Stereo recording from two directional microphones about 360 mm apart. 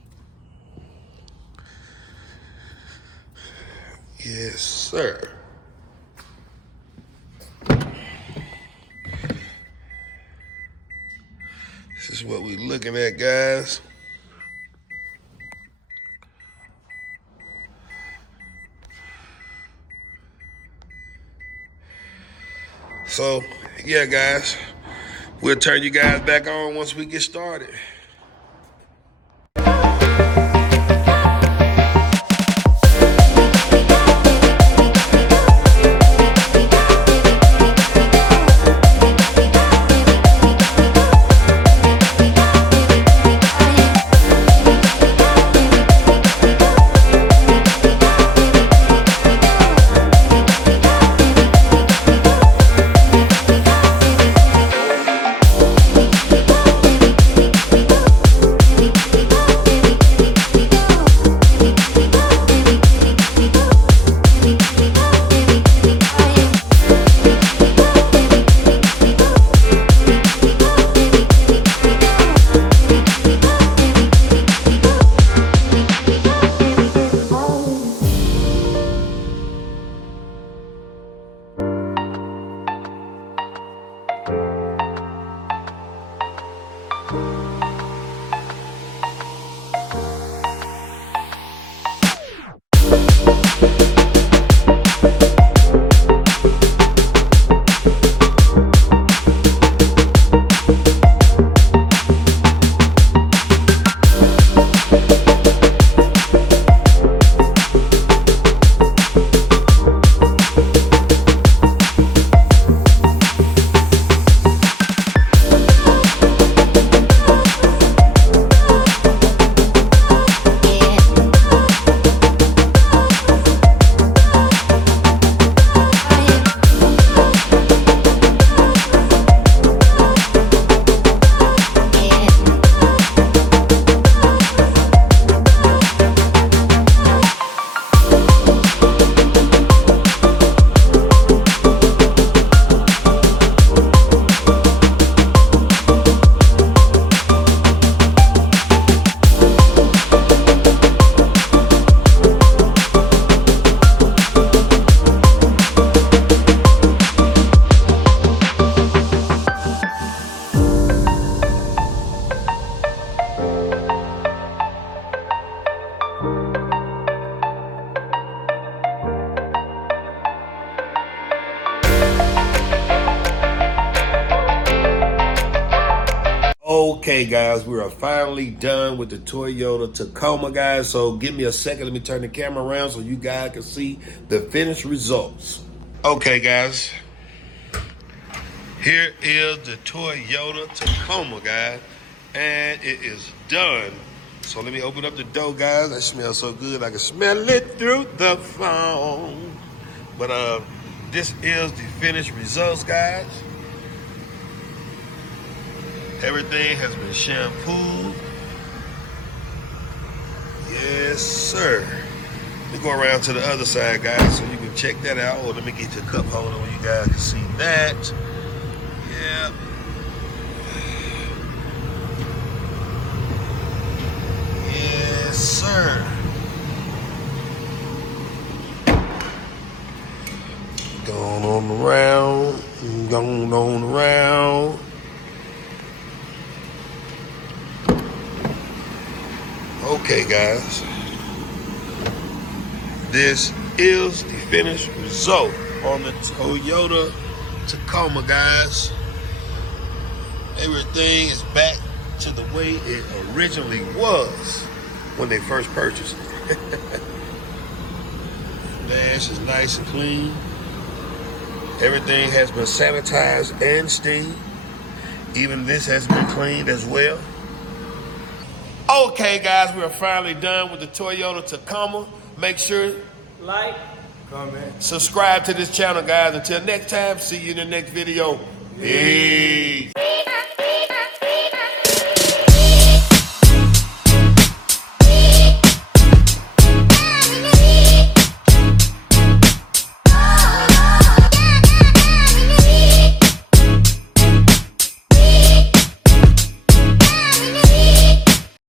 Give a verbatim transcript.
Yes, sir. This is what we're looking at, guys. So, yeah, guys, we'll turn you guys back on once we get started. Okay, guys, we are finally done with the Toyota Tacoma, guys. So give me a second. Let me turn the camera around so you guys can see the finished results. Okay, guys. Here is the Toyota Tacoma, guys. And it is done. So let me open up the door, guys. That smells so good. I can smell it through the phone. But uh, this is the finished results, guys. Everything has been shampooed. Yes, sir. Let me go around to the other side, guys, so you can check that out. Or let me get the cup holder where you guys can see that. Yeah. Yes, sir. Going on around, going on around. Okay, guys, this is the finished result on the Toyota Tacoma, guys. Everything is back to the way it originally was when they first purchased it. Dash is nice and clean. Everything has been sanitized and steamed. Even this has been cleaned as well. Okay, guys, we are finally done with the Toyota Tacoma. Make sure like, comment, subscribe to this channel, guys. Until next time, see you in the next video. Peace.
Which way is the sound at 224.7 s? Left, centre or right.
Centre.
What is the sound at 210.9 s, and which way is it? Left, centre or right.
Speech, centre.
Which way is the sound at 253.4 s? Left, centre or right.
Centre.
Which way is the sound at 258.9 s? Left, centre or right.
Centre.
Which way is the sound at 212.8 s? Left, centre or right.
Centre.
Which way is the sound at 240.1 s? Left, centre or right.
Centre.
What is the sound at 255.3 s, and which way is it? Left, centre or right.
Speech, centre.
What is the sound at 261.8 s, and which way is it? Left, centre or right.
Speech, centre.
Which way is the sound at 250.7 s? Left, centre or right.
Centre.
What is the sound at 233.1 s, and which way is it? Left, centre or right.
Mantra, centre.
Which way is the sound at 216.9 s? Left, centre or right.
Centre.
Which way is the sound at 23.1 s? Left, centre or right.
Centre.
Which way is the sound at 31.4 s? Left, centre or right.
Centre.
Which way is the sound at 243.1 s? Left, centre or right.
Centre.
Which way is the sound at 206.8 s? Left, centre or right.
Centre.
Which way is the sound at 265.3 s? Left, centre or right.
Centre.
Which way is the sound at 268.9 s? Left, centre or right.
Centre.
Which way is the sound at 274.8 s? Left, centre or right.
Centre.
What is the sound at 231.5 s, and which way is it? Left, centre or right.
Speech, centre.